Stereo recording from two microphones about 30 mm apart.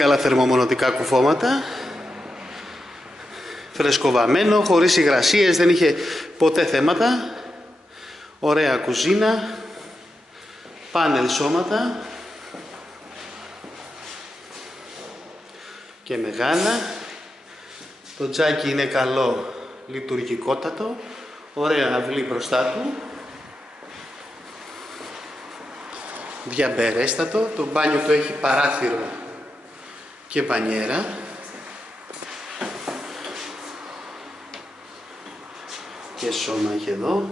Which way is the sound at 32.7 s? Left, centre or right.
Right.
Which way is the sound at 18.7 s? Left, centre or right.
Centre.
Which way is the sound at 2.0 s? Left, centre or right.
Right.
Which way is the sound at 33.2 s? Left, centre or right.
Centre.